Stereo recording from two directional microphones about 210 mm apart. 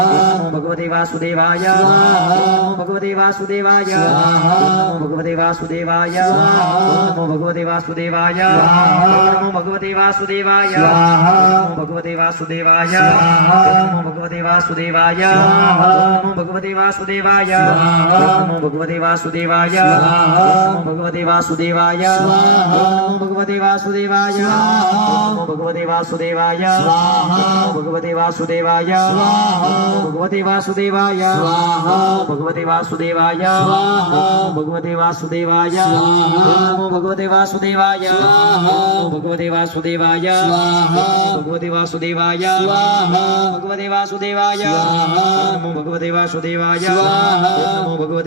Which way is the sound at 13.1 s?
45° right (ahead or behind).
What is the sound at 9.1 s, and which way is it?
Speech, 40° right (ahead or behind).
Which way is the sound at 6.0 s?
45° right (ahead or behind).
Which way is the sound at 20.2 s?
45° right (ahead or behind).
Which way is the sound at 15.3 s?
45° right (ahead or behind).